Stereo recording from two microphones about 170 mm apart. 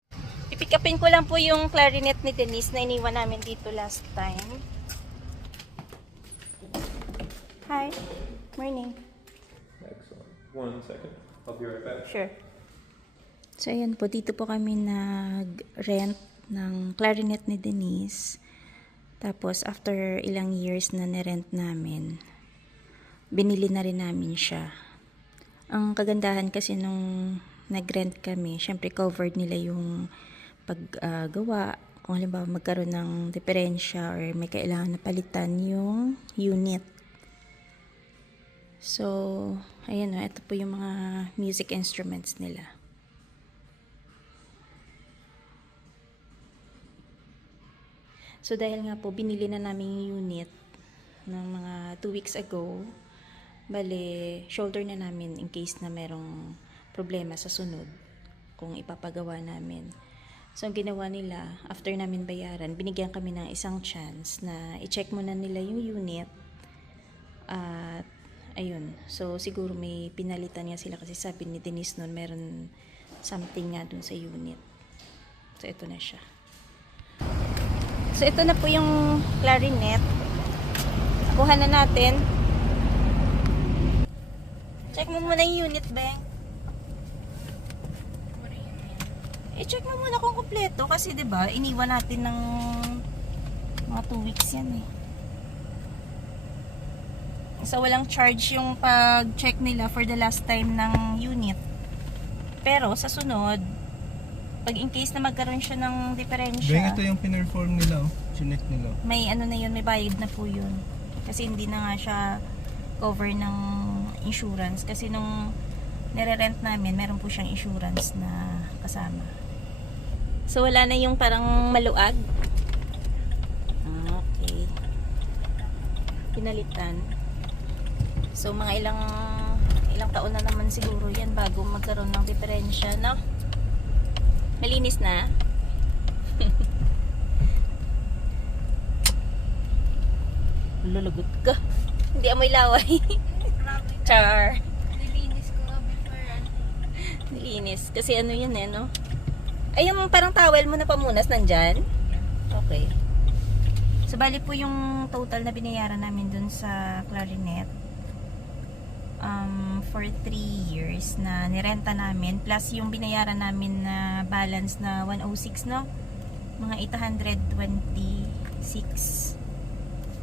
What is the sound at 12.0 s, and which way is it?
Speech, 10° right (ahead or behind).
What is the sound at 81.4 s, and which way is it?
Speech, 10° right (ahead or behind).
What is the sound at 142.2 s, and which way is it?
A woman's voice, 30° right (ahead or behind).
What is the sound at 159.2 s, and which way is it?
A woman's voice, 10° right (ahead or behind).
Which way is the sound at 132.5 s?
30° right (ahead or behind).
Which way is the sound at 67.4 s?
5° right (ahead or behind).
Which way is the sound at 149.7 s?
35° right (ahead or behind).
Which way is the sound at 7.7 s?
10° left (ahead or behind).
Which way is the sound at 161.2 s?
15° right (ahead or behind).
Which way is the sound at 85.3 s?
15° right (ahead or behind).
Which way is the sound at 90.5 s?
20° right (ahead or behind).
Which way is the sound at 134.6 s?
30° right (ahead or behind).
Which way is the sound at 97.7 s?
25° right (ahead or behind).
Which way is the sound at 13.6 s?
20° left (ahead or behind).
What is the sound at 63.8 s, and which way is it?
A woman's voice, 5° right (ahead or behind).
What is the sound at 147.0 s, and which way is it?
A woman's voice, 35° right (ahead or behind).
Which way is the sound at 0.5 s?
Centre (ahead or behind).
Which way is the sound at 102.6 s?
10° right (ahead or behind).